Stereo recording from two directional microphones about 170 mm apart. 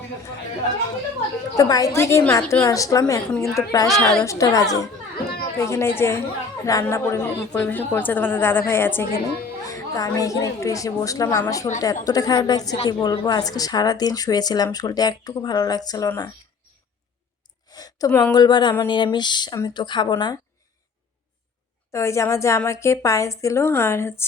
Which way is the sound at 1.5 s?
20° left (ahead or behind).